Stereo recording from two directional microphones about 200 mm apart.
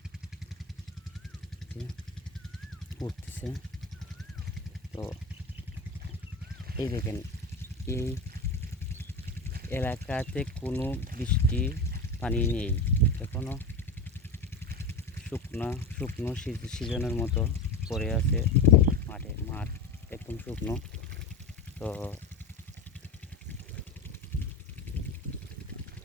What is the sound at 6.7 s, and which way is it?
Speech, 20° left (ahead or behind).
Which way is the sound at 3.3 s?
Centre (ahead or behind).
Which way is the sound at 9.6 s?
10° left (ahead or behind).